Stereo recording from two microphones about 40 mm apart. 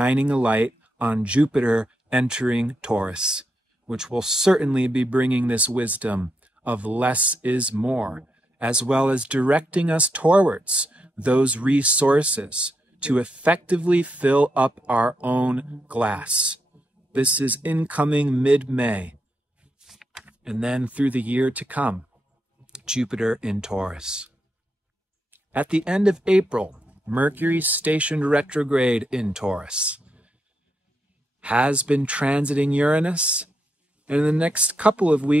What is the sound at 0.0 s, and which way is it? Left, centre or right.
Speech, right.